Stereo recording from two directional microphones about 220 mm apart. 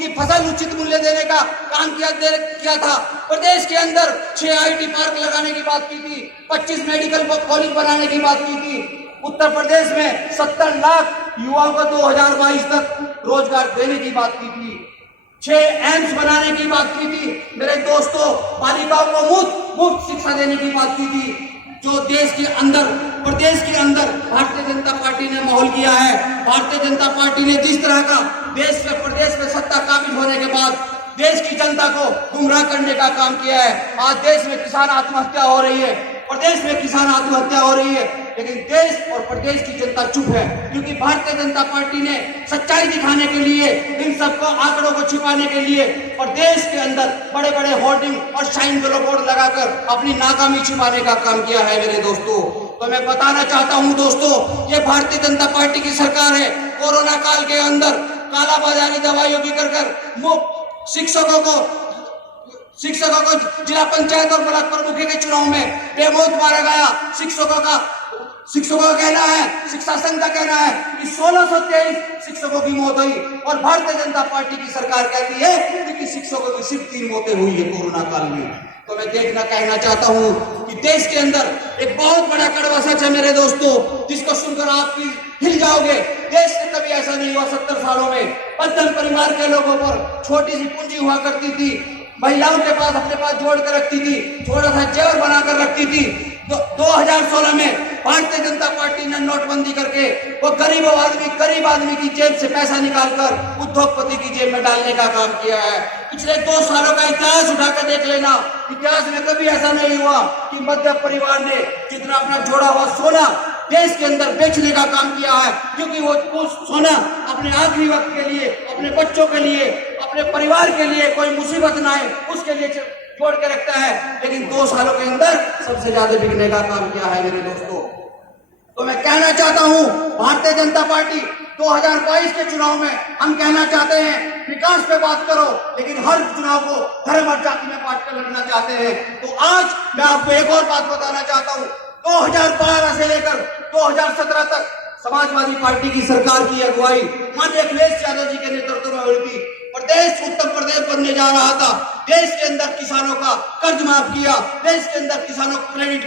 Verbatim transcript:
फसल उचित मूल्य देने का काम किया दे, किया था। प्रदेश के अंदर छह आईटी पार्क लगाने की बात की थी, पच्चीस मेडिकल कॉलेज बनाने की बात की थी। उत्तर प्रदेश में सत्तर लाख युवाओं को दो हजार बाईस तक रोजगार देने की बात की थी। छह एम्स बनाने की बात की थी। मेरे दोस्तों, बालिकाओं को मुफ्त मुफ्त शिक्षा देने की बात की थी। जो देश के अंदर, प्रदेश के अंदर भारतीय जनता पार्टी ने माहौल किया है। भारतीय जनता पार्टी ने जिस तरह का देश में, प्रदेश में सत्ता काबिज होने के बाद देश की जनता को गुमराह करने का काम किया है। आज देश में किसान आत्महत्या हो रही है, प्रदेश में किसान आत्महत्या हो रही है, लेकिन देश और प्रदेश की जनता चुप है, क्योंकि भारतीय जनता पार्टी ने सच्चाई दिखाने के लिए, इन सबको आंकड़ों को छिपाने के लिए प्रदेश के अंदर बड़े बड़े होर्डिंग और साइन बोर्ड लगाकर अपनी नाकामी छिपाने का काम किया है। मेरे दोस्तों, तो मैं बताना चाहता हूं दोस्तों, ये भारतीय जनता पार्टी की सरकार है। कोरोना काल के अंदर काला बाजारी दवाइयों की कर कर मुफ्त शिक्षकों को शिक्षकों को जिला पंचायत और ब्लॉक प्रमुख के चुनाव में बेमौत मारा गया। शिक्षकों का शिक्षकों का कहना है, शिक्षा संघ का कहना है कि सोलह सौ तेईस शिक्षकों की मौत हुई, और भारतीय जनता पार्टी की सरकार कहती है कि शिक्षकों की सिर्फ तीन मौतें हुई है कोरोना काल में। तो मैं देखना कहना चाहता हूं कि देश के अंदर एक बहुत बड़ा कड़वा सच है मेरे दोस्तों, जिसको सुनकर आप भी हिल जाओगे। देश में कभी ऐसा नहीं हुआ सत्तर सालों में। मध्यम परिवार के लोगों पर छोटी सी पूंजी हुआ करती थी, महिलाओं के पास अपने पास जोड़ कर रखती थी, थोड़ा सा जेवर बनाकर रखती थी। दो हजार सोलह में भारतीय जनता पार्टी ने नोटबंदी करके वो गरीब आदमी गरीब आदमी की जेब से पैसा निकालकर उद्योगपति की जेब में डालने का काम किया है। पिछले दो सालों का इतिहास उठाकर देख लेना, इतिहास में कभी ऐसा नहीं हुआ कि मध्य परिवार ने जितना अपना जोड़ा हुआ सोना देश के अंदर बेचने का काम किया है, क्योंकि वो, वो सोना अपने आखिरी वक्त के लिए, अपने बच्चों के लिए, अपने परिवार के लिए कोई मुसीबत ना आए उसके लिए जोड़ के रखता है। लेकिन दो सालों के अंदर सबसे ज्यादा बिकने का काम किया है मेरे दोस्तों। तो मैं कहना चाहता हूं, भारतीय जनता पार्टी दो हजार बाईस के चुनाव में हम कहना चाहते हैं विकास पे बात करो, लेकिन हर चुनाव को धर्म और जाति में बांट कर लड़ना चाहते हैं। तो आज मैं आपको एक और बात बताना चाहता हूं, दो हजार बारह से लेकर दो हजार सत्रह तक समाजवादी पार्टी की सरकार की अगुवाई माननीय अखिलेश यादव जी के नेतृत्व में हुई थी। प्रदेश उत्तर प्रदेश बनने जा रहा था। देश के अंदर किसानों का कर्ज माफ किया, देश के अंदर किसानों को क्रेडिट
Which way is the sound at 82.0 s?
40° left (ahead or behind).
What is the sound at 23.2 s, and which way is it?
A man's voice, 30° right (ahead or behind).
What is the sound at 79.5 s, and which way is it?
Music, 45° left (ahead or behind).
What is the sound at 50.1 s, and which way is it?
Music, 45° left (ahead or behind).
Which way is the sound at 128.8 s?
15° right (ahead or behind).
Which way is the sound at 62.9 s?
45° left (ahead or behind).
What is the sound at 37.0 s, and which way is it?
A man's voice, 35° left (ahead or behind).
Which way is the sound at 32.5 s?
45° left (ahead or behind).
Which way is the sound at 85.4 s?
45° left (ahead or behind).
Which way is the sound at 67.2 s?
45° left (ahead or behind).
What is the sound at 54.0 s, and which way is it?
Music, 45° left (ahead or behind).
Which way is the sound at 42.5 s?
40° left (ahead or behind).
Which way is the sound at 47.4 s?
40° left (ahead or behind).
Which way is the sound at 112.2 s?
15° right (ahead or behind).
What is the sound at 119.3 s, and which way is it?
A man's voice, 35° right (ahead or behind).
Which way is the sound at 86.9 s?
40° left (ahead or behind).